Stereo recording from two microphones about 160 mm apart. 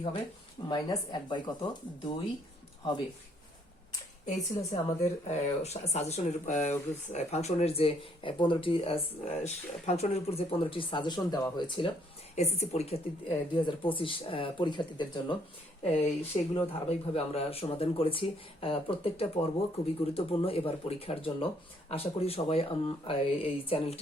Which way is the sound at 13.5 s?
30° left (ahead or behind).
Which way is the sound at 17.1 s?
40° left (ahead or behind).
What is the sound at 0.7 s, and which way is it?
Speech, 25° left (ahead or behind).